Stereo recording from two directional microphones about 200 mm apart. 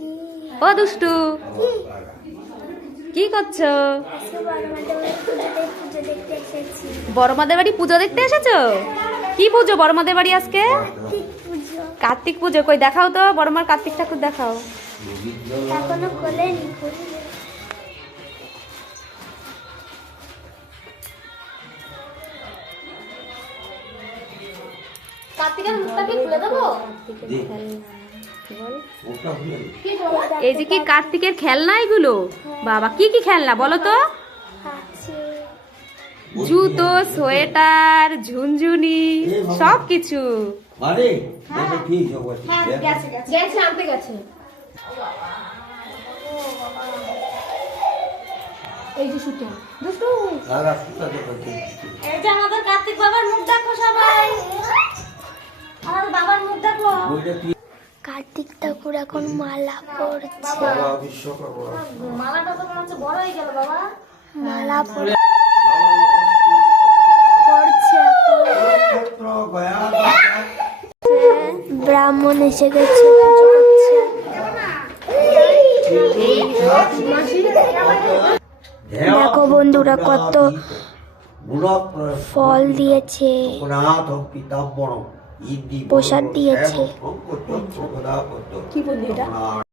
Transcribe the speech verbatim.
ও দুষ্টু কি করছো? বড় মাদের বাড়ি পুজো দেখতে এসেছো? কি পুজো বড় মাদের বাড়ি আজকে? কার্তিক পুজো। কই দেখাও তো বড় মার কার্তিক ঠাকুর দেখাও। এখনো খোলেনি। কার্তিকের মুখটাকে খুলে দেবো। এই যে কি কার্তিকের খেলনা এগুলো? বাবা কি কি খেলনা বলো তো? জুতো, সোয়েটার, ঝুনঝুনি সব কিছু। এই যে সুতো দুষ্টু। এই যে আমাদের কার্তিক বাবার মুখ দেখো সবাই। আমার বাবার মুখ দেখো। কার্তিক ঠাকুর এখন মালা পরছে। মালাটা তো মনে হচ্ছে বড় হয়ে গেল বাবা। মালা পরছে ব্রাহ্মণ এসে গেছে। দেখো বন্ধুরা কত ফল দিয়েছে, প্রসাদ দিয়েছে। কি বলি এটা?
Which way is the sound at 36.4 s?
5° right (ahead or behind).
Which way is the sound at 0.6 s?
Centre (ahead or behind).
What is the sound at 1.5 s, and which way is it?
Speech, 10° left (ahead or behind).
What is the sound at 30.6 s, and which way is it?
Speech, centre (ahead or behind).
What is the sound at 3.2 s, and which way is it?
A woman's voice, 5° left (ahead or behind).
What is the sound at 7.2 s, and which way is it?
A woman's voice, 5° left (ahead or behind).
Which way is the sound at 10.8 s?
10° left (ahead or behind).